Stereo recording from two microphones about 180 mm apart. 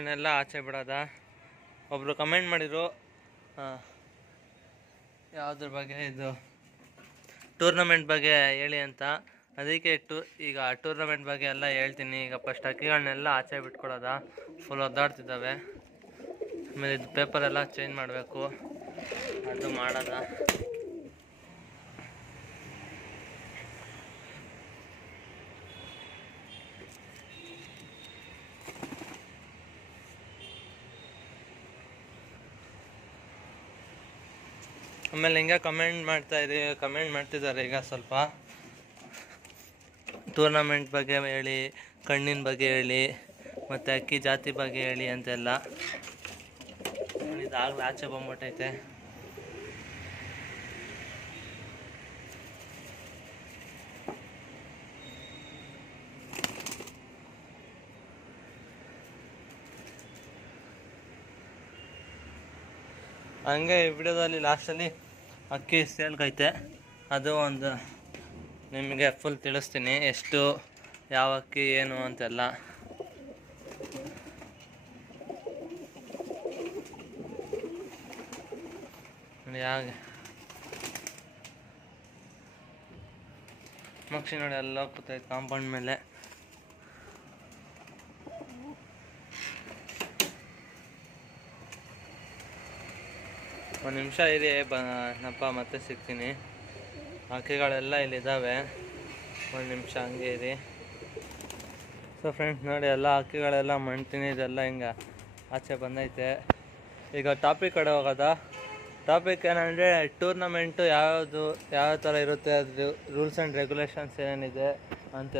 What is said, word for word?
ಎಲ್ಲ ಆಚೆ ಬಿಡೋದ. ಒಬ್ಬರು ಕಮೆಂಟ್ ಮಾಡಿದ್ರು ಯಾವುದ್ರ ಬಗ್ಗೆ, ಇದು ಟೂರ್ನಮೆಂಟ್ ಬಗ್ಗೆ ಹೇಳಿ ಅಂತ. ಅದಕ್ಕೆ ಟೂ ಈಗ ಟೂರ್ನಮೆಂಟ್ ಬಗ್ಗೆ ಎಲ್ಲ ಹೇಳ್ತೀನಿ. ಈಗ ಫಸ್ಟ್ ಅಕ್ಕಿಗಳನ್ನೆಲ್ಲ ಆಚೆ ಬಿಟ್ಕೊಡೋದ, ಫುಲ್ ಒದ್ದಾಡ್ತಿದ್ದಾವೆ. ಆಮೇಲೆ ಇದು ಪೇಪರೆಲ್ಲ ಚೇಂಜ್ ಮಾಡಬೇಕು, ಅದು ಮಾಡೋದ. ಆಮೇಲೆ ಹಿಂಗೆ ಕಮೆಂಟ್ ಮಾಡ್ತಾಯಿದ್ದೀವಿ ಕಮೆಂಟ್ ಮಾಡ್ತಿದ್ದಾರೆ ಈಗ ಸ್ವಲ್ಪ ಟೂರ್ನಮೆಂಟ್ ಬಗ್ಗೆ ಹೇಳಿ, ಕಣ್ಣಿನ ಬಗ್ಗೆ ಹೇಳಿ, ಮತ್ತು ಅಕ್ಕಿ ಜಾತಿ ಬಗ್ಗೆ ಹೇಳಿ ಅಂತೆಲ್ಲ. ಇದಾಗಲೇ ಆಚೆ ಬಂದ್ಬಿಟ್ಟೈತೆ. ಹಂಗೆ ಈ ವಿಡಿಯೋದಲ್ಲಿ ಲಾಸ್ಟಲ್ಲಿ ಅಕ್ಕಿ ಸೇಲ್ಗೈತೆ, ಅದು ಒಂದು ನಿಮಗೆ ಫುಲ್ ತಿಳಿಸ್ತೀನಿ, ಎಷ್ಟು ಯಾವ ಅಕ್ಕಿ ಏನು ಅಂತೆಲ್ಲ. ಹಾಗೆ ಮಕ್ಷಿ ನೋಡಿ ಎಲ್ಲ ಕೂತೈತೆ ಕಾಂಪೌಂಡ್ ಮೇಲೆ. ಒಂದು ನಿಮಿಷ ಇರಿ ಬನಪ್ಪ, ಮತ್ತೆ ಸಿಗ್ತೀನಿ. ಅಕ್ಕಿಗಳೆಲ್ಲ ಇಲ್ಲಿದ್ದಾವೆ, ಒಂದು ನಿಮಿಷ ಹಂಗೆ ಇರಿ. ಸೊ ಫ್ರೆಂಡ್ಸ್ ನೋಡಿ, ಎಲ್ಲ ಅಕ್ಕಿಗಳೆಲ್ಲ ಮಾಡ್ತೀನಿ, ಇದೆಲ್ಲ ಹಿಂಗೆ ಆಚೆ ಬಂದೈತೆ. ಈಗ ಟಾಪಿಕ್ ಕಡೆ ಹೋಗೋದ. ಟಾಪಿಕ್ ಏನಂದರೆ ಟೂರ್ನಮೆಂಟು ಯಾವುದು ಯಾವ ಥರ ಇರುತ್ತೆ, ಅದು ರೂಲ್ಸ್ ಆ್ಯಂಡ್ ರೆಗ್ಯುಲೇಷನ್ಸ್ ಏನೇನಿದೆ ಅಂತ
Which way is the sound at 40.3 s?
5° left (ahead or behind).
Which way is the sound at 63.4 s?
15° left (ahead or behind).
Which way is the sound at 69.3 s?
5° right (ahead or behind).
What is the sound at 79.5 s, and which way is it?
Speech, 5° left (ahead or behind).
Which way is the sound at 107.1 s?
Centre (ahead or behind).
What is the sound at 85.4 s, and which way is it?
Speech, 25° left (ahead or behind).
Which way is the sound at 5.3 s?
Centre (ahead or behind).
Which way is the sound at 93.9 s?
5° right (ahead or behind).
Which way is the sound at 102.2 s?
10° left (ahead or behind).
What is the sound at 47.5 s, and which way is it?
A man's voice, 5° right (ahead or behind).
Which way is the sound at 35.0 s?
10° left (ahead or behind).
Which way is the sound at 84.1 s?
15° left (ahead or behind).